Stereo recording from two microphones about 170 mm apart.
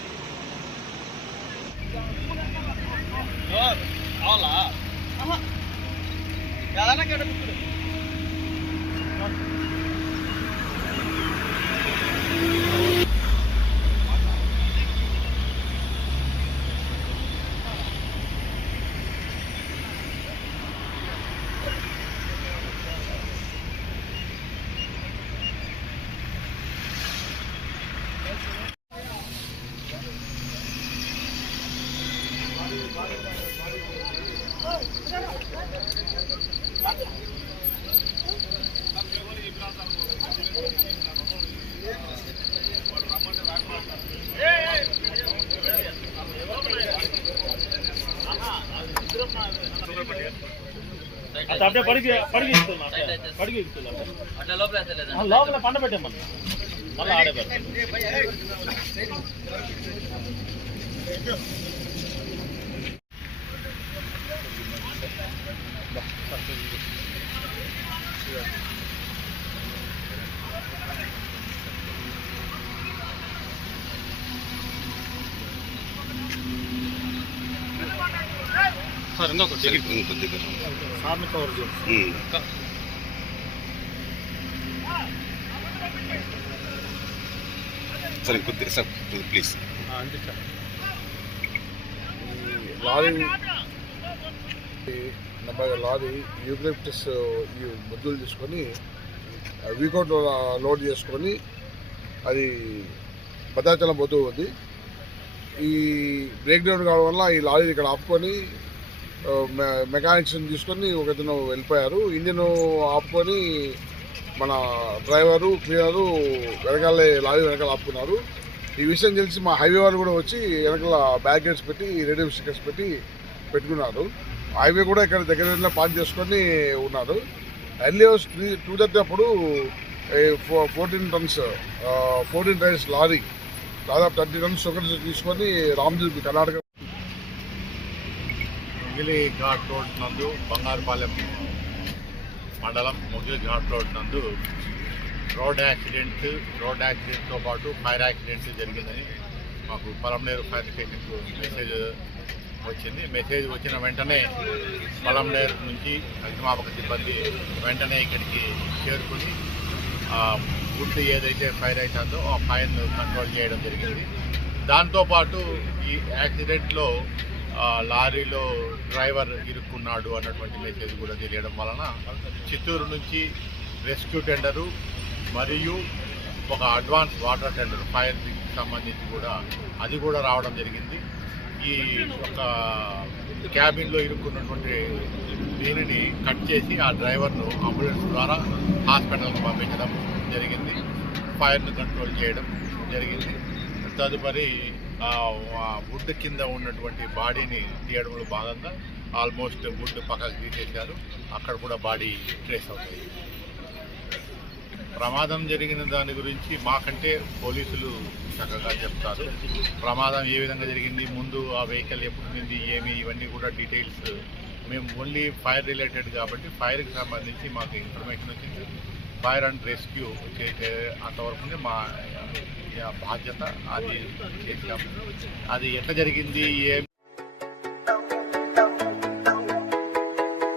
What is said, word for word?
కావాలా ఏదైనా కేట కూర్చుడు అట్టే పడిగి పడిగి ఇస్తున్నా పడిగి ఇస్తున్నా లోపల పండ పెట్టామన్నా మళ్ళీ ఆడే పెడతాం సార్ ఇంకొకటి కొద్దిగా సార్ని కవర్ చేయండి సార్ కొద్దిగా సార్ ప్లీజ్ అంతే sir lorry number lorry eucalyptus ఈ ముద్దులు తీసుకొని వీకౌట్ లోడ్ చేసుకొని అది భద్రాచలం పోతూ ఉంది. ఈ బ్రేక్ డౌన్ కావడం వల్ల ఈ లారీ ఇక్కడ ఆపుకొని మెకానిక్స్ని తీసుకొని ఒకతను వెళ్ళిపోయారు. ఇంజిన్ ఆపుకొని మన డ్రైవరు క్లీనరు వెనకాల లారీ వెనకాల ఆపుకున్నారు. ఈ విషయం తెలిసి మా హైవే వాళ్ళు కూడా వచ్చి వెనకాల బ్యారికేడ్స్ పెట్టి రేడియో స్టిక్కర్స్ పెట్టి పెట్టుకున్నారు. హైవే కూడా ఇక్కడ దగ్గర దగ్గర పార్క్ చేసుకొని ఉన్నారు. Early hours three two thirty అప్పుడు fourteen turns fourteen tyres lorry దాదాపు థర్టీ టన్స్ ఒకటి తీసుకొని రామదుర్గ్ కర్ణాటక మొగిలి ఘాట్ రోడ్ నందు బంగారుపాలెం మండలం మొగిలి ఘాట్ రోడ్ నందు రోడ్ యాక్సిడెంట్ రోడ్ యాక్సిడెంట్తో పాటు ఫైర్ యాక్సిడెంట్ జరిగిందని మాకు పలమనేరు ఫైర్ స్టేషన్కు మెసేజ్ వచ్చింది. మెసేజ్ వచ్చిన వెంటనే పలమనేరు నుంచి అగ్నిమాపక సిబ్బంది వెంటనే ఇక్కడికి చేరుకుని ఫుడ్ ఏదైతే ఫైర్ అవుతుందో ఆ ఫైర్ను కంట్రోల్ చేయడం జరిగింది. దాంతోపాటు ఈ యాక్సిడెంట్లో లారీలో డ్రైవర్ ఇరుక్కున్నాడు అన్నటువంటి మెసేజ్ కూడా తెలియడం వలన చిత్తూరు నుంచి రెస్క్యూ టెండరు మరియు ఒక అడ్వాన్స్ వాటర్ టెండర్ ఫైర్కి సంబంధించి కూడా అది కూడా రావడం జరిగింది. ఈ ఒక క్యాబిన్లో ఇరుక్కున్నటువంటి దీనిని కట్ చేసి ఆ డ్రైవర్ను అంబులెన్స్ ద్వారా హాస్పిటల్కి పంపించడం జరిగింది. ఫైర్ను కంట్రోల్ చేయడం జరిగింది. తదుపరి వుడ్ కింద ఉన్నటువంటి బాడీని తీయడంలో భాగంగా ఆల్మోస్ట్ వుడ్ పక్కకు తీసేశారు. అక్కడ కూడా బాడీ ట్రేస్ అవుతుంది. ప్రమాదం జరిగిన దాని గురించి మాకంటే పోలీసులు చక్కగా చెప్తారు. ప్రమాదం ఏ విధంగా జరిగింది, ముందు ఆ వెహికల్ ఎప్పుడు ఉంది, ఏమి, ఇవన్నీ కూడా డీటెయిల్స్ మేము ఓన్లీ ఫైర్ రిలేటెడ్ కాబట్టి ఫైర్కి సంబంధించి మాకు ఇన్ఫర్మేషన్ వచ్చింది. ఫైర్ అండ్ రెస్క్యూ చేసే అంతవరకునే మా బాధ్యత. అది చేసాము. అది ఎట్లా జరిగింది, ఏం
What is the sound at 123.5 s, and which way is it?
Speech, 25° right (ahead or behind).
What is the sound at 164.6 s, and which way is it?
Speech, 25° right (ahead or behind).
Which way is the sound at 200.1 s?
25° right (ahead or behind).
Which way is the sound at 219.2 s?
25° right (ahead or behind).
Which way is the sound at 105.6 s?
30° right (ahead or behind).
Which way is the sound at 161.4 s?
25° right (ahead or behind).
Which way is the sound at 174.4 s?
25° right (ahead or behind).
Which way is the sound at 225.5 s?
25° right (ahead or behind).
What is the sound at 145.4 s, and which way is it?
Speech, 25° right (ahead or behind).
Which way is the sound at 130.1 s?
20° right (ahead or behind).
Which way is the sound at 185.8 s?
25° right (ahead or behind).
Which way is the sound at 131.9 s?
25° right (ahead or behind).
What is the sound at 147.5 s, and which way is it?
Speech, 25° right (ahead or behind).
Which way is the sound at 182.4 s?
25° right (ahead or behind).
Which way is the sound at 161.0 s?
30° right (ahead or behind).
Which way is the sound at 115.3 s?
30° right (ahead or behind).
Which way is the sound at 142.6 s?
30° right (ahead or behind).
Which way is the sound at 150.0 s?
25° right (ahead or behind).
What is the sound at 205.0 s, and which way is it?
Speech, 25° right (ahead or behind).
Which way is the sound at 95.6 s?
20° right (ahead or behind).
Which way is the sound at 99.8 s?
25° right (ahead or behind).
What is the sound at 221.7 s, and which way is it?
Speech, 20° right (ahead or behind).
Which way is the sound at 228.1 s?
Centre (ahead or behind).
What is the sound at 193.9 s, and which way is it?
Speech, 30° right (ahead or behind).